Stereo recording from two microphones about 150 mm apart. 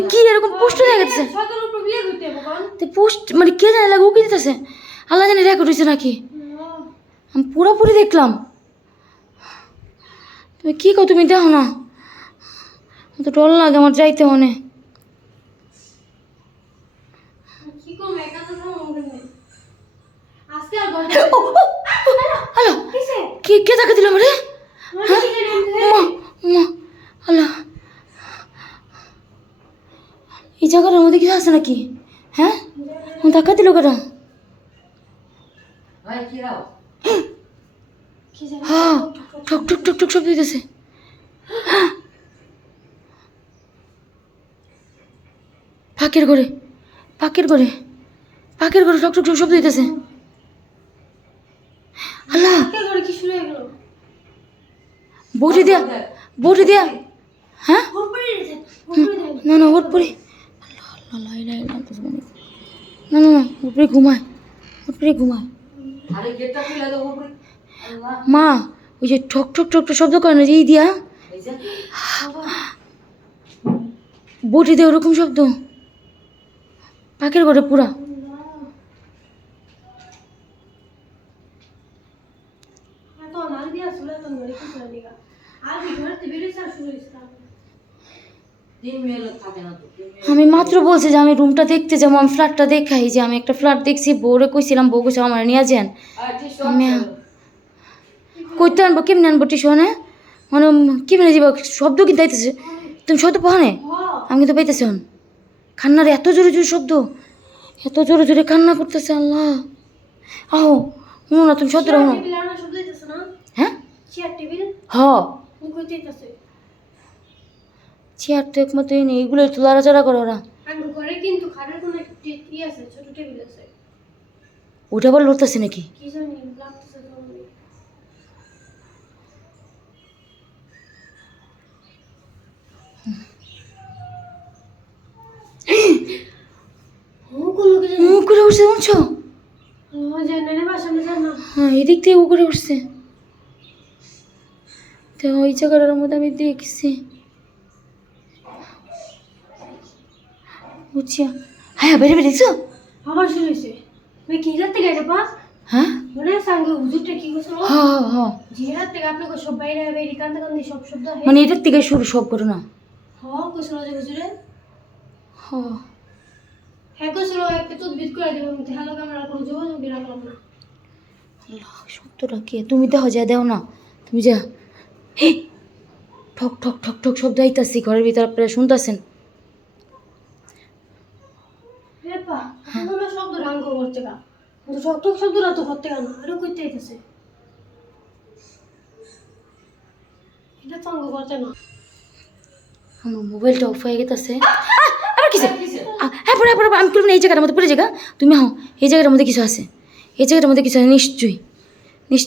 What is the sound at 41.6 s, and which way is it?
Gasp, 10° left (ahead or behind).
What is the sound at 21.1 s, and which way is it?
A woman's voice, 5° left (ahead or behind).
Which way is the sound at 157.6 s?
Centre (ahead or behind).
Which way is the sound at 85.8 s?
10° left (ahead or behind).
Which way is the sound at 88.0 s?
25° left (ahead or behind).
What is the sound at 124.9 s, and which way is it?
Speech, centre (ahead or behind).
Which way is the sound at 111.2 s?
Centre (ahead or behind).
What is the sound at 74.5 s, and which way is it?
A man's voice, centre (ahead or behind).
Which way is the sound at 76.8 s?
10° left (ahead or behind).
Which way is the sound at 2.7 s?
25° left (ahead or behind).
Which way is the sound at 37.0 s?
20° right (ahead or behind).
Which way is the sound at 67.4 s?
5° left (ahead or behind).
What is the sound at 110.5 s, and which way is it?
Speech, 20° right (ahead or behind).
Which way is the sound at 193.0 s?
Centre (ahead or behind).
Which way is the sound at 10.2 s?
10° left (ahead or behind).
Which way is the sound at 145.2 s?
10° left (ahead or behind).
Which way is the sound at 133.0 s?
5° left (ahead or behind).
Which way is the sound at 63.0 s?
10° left (ahead or behind).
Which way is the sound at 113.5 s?
Centre (ahead or behind).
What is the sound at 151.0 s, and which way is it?
A woman's voice, 10° right (ahead or behind).